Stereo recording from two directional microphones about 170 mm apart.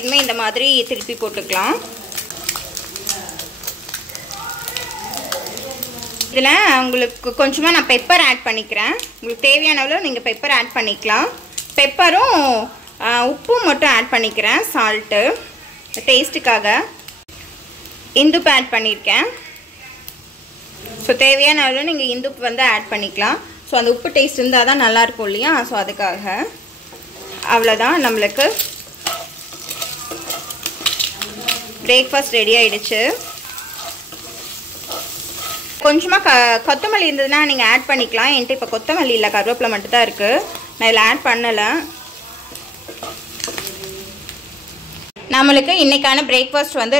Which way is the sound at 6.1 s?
5° left (ahead or behind).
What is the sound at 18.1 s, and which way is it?
Speech, 10° left (ahead or behind).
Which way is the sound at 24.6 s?
30° left (ahead or behind).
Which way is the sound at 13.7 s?
5° left (ahead or behind).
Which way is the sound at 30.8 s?
5° left (ahead or behind).